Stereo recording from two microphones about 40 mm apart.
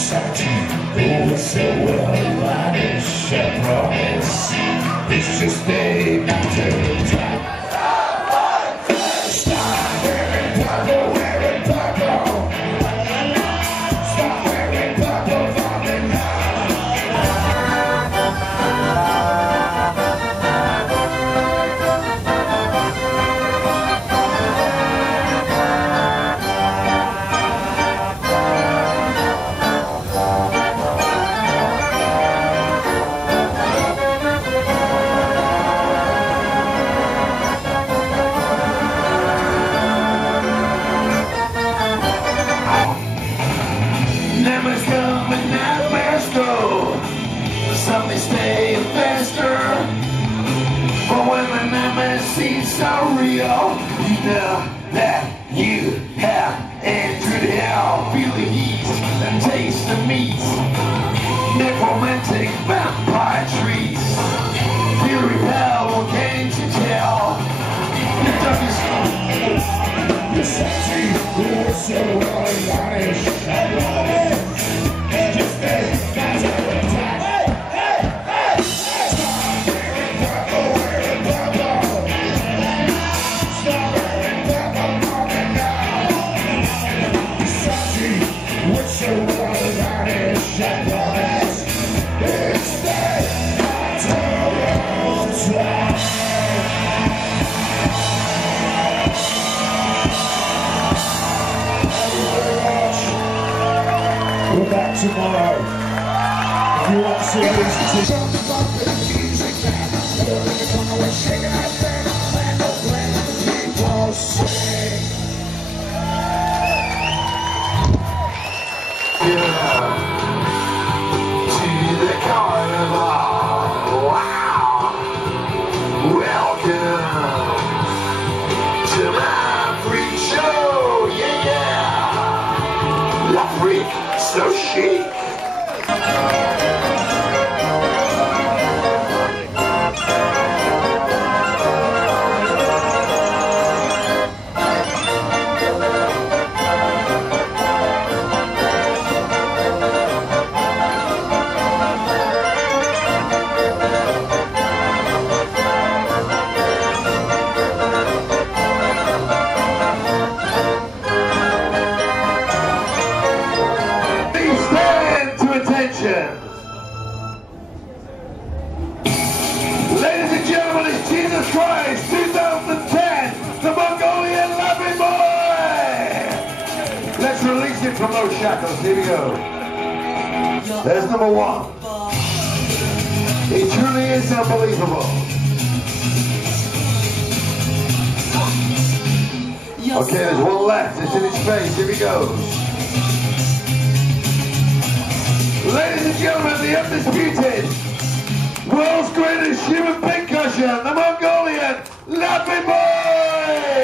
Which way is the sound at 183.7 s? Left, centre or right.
Centre.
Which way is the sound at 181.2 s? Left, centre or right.
Centre.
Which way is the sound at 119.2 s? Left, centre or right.
Centre.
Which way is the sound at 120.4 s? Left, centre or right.
Centre.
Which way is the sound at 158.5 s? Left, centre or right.
Centre.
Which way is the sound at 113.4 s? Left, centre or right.
Centre.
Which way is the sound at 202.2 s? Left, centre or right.
Centre.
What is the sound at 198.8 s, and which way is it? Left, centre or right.
A man's voice, centre.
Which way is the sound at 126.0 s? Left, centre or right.
Centre.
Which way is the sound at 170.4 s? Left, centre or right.
Centre.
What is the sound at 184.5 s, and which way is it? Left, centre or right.
Speech, centre.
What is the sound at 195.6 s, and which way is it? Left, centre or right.
A man's voice, centre.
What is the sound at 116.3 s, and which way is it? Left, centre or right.
Music, centre.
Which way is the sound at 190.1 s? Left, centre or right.
Centre.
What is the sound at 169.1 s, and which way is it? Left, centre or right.
Music, centre.